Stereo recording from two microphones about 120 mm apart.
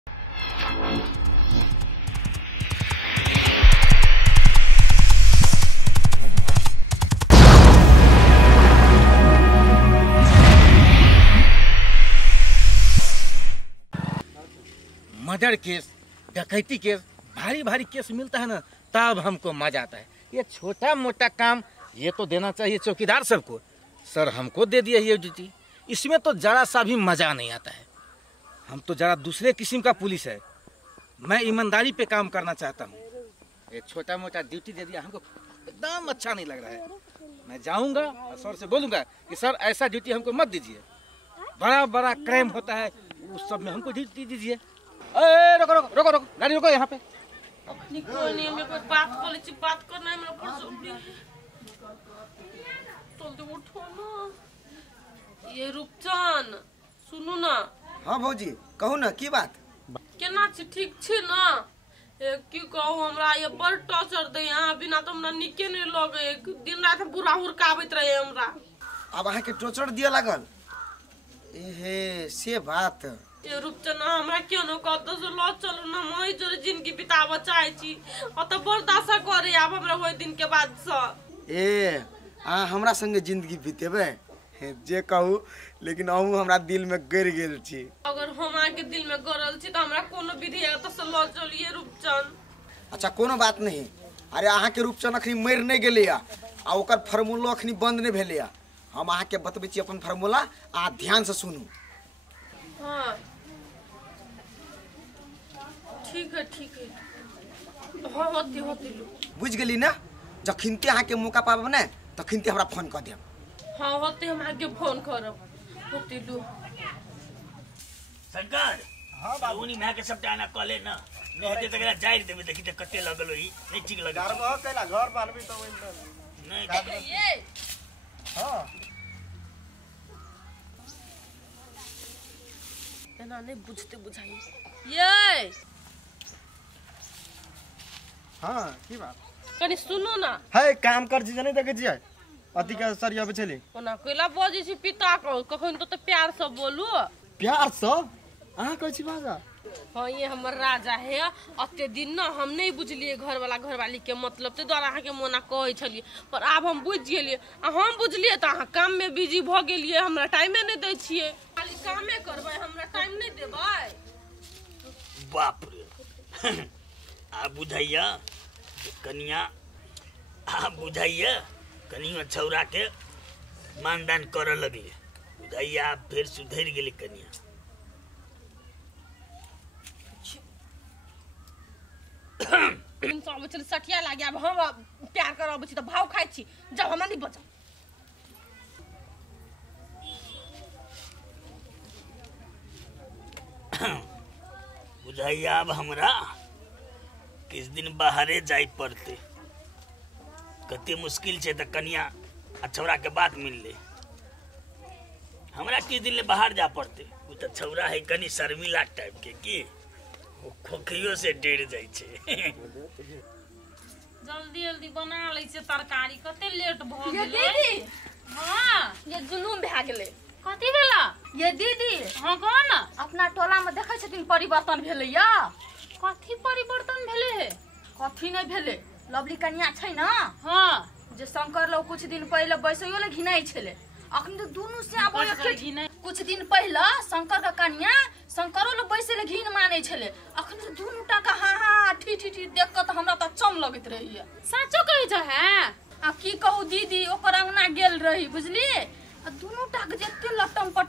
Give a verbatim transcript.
Murder case, डकैती case, भारी भारी केस मिलता है ना, तब हमको मजा आता है। ये छोटा मोटा काम ये तो देना चाहिए चौकीदार सबको, सर हमको दे दिया ये ड्यूटी, इसमें तो जरा सा भी मजा नहीं आता है। हम तो जरा दूसरे किस्म का पुलिस है, मैं ईमानदारी पे काम करना चाहता हूँ। ये छोटा मोटा ड्यूटी दे दिया, हमको एकदम अच्छा नहीं लग रहा है। मैं जाऊँगा और सर से बोलूँगा कि सर ऐसा ड्यूटी हमको मत दीजिए, बड़ा बड़ा क्राइम होता है उस सब में हमको ड्यूटी दीजिए। ए रोको रोको रोको रोको गाड़ी रोको यहाँ पे। निकोल नहीं, मैं कोई बात कर लीजिए, बात करना है मेरा पर्स। जल्दी उठो ना। ये रूपचंद सुनो ना। हाँ भौजी कहू ना की बात। केना छी, ठीक छी ना? ए की कहू, हमरा ये बड़ टॉर्चर दे यहाँ, बिना तो हमरा निके नहीं लगे, दिन रात बुरा हुरकाबैत रहे हमरा। अब अहाँ के टॉर्चर दिया लागल? एहे से बात। ये रूपचंद हमरा क्यों न कहतो से ल चलू ना, मई जोरे जिंदगी बिताब चाहे छी, अ त बर्दाश्त करे अब हमरा होय दिन के बाद स। ए आ हमरा संगे जिंदगी बितेबे जे कहू, लेकिन अहू हमरा दिल में गड़ गेल छी। अगर हमरा के दिल में गड़ल छी त हमरा कोनो विधि है त से ल चलिए रूपचंद। अच्छा कोनो बात नहीं। अरे अहाँ के रूपचंद अखनी मर नहीं गेले या, आ ओकर फार्मूला अखनी बंद नहीं भेले या। हम अहाँ के बतबै छी अपन फार्मूला, आ ध्यान से सुनू। हाँ ठीक है ठीक है, हाँ होती होती लो। बुझ गेली ना? जखिनते अहाँ के मौका पाबब ना तखिनते हमरा फोन कर देब। हाँ होते हम आगे फोन करब। होती लो शंकर। हाँ बाबू नी मैं के सब टाना कॉले ना, ने हते तकरा जाई देबे, देखि त कते लगल होई, नहीं ठीक लगे। घर में कैला घर बनबी तो नहीं ये। हां एना नहीं बुझते बुझाई ये। हाँ की बात कनी सुनो ना। है काम कर जी नहीं देखे जी अति का सर अब चली ओना कइला बजे छी पिता को, कखन तो, तो प्यार से बोलू। प्यार से आहा कहै छी बाजा? हां ये हमर राजा है। अते दिन ना हम नहीं बुझलिए घर वाला घर वाली के मतलब, ते द्वारा आहा के मोना कहै छलिए, पर अब हम बुझ गेलिए। हम बुझलिए त आहा काम में बिजी भ गेलिए, हमरा टाइम नहीं दै छिए। खाली कामे करबै, हमरा टाइम नहीं देबै। बाप रे आ बुझाइया कनिया, आ बुझाइया कनिया छौरा के मानदान कर लगे, बुझाइया फिर सुधर गेली कनिया। सब चल सटिया लागे, अब हम प्यार करब छी त भाव खाइ छी, जब हमरा नहीं बचा। बुझाइया अब हमरा किस दिन बाहरे जाए पड़ते, कते मुश्किल से त कनिया आ छौरा के बात मिल ले। हमरा किस दिन ले बाहर जा पड़ते, वो त छौरा है कनी शर्मिला टाइप के, की वो खोखियो से डर जाय छे। जल्दी जल्दी बना ले छे तरकारी, कते लेट भ गेले। दीदी हां ये जुलूम भ गेले। कथि भेला ये दीदी? हां कह ना, अपना टोला में देखै छथिन परिवर्तन भेले या। कथि परिवर्तन भेले है? कथि नहीं भेले, लवली कन्या छै ना। हां जे शंकर लो कुछ दिन पहले बैसइयो ले घिनाई छले, अखन तो दोनों से आबो घिनाई। कुछ दिन पहले शंकर का कन्या शंकरो लो बैसे ले घिन माने छले, अखन तो दोनों टाका हा हा ठी ठी ठी देख के त हमरा त चम लगत रही है। साचो कहै छ है? आ की कहू दीदी, ओकर अंगना गेल रही बुझली, दोनों टाक जेते लटम पटम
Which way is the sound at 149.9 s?
5° right (ahead or behind).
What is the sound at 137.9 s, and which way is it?
Walk, centre (ahead or behind).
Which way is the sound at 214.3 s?
Centre (ahead or behind).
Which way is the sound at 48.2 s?
5° left (ahead or behind).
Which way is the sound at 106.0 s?
5° left (ahead or behind).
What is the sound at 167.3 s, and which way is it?
A woman's voice, 5° right (ahead or behind).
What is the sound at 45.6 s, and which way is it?
A man's voice, centre (ahead or behind).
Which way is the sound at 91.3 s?
5° left (ahead or behind).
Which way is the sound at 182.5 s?
5° right (ahead or behind).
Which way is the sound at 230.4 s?
5° right (ahead or behind).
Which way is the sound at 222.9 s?
10° left (ahead or behind).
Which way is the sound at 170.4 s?
Centre (ahead or behind).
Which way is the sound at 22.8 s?
5° left (ahead or behind).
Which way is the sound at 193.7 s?
Centre (ahead or behind).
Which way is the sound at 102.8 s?
5° left (ahead or behind).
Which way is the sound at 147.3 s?
10° left (ahead or behind).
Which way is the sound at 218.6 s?
Centre (ahead or behind).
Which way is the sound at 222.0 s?
5° right (ahead or behind).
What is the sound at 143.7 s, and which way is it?
A woman's voice, 5° right (ahead or behind).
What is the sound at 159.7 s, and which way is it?
A woman's voice, centre (ahead or behind).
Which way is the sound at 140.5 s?
10° left (ahead or behind).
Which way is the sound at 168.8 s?
10° right (ahead or behind).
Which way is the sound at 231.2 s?
10° left (ahead or behind).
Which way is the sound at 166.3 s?
5° right (ahead or behind).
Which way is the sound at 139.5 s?
5° right (ahead or behind).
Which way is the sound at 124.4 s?
10° left (ahead or behind).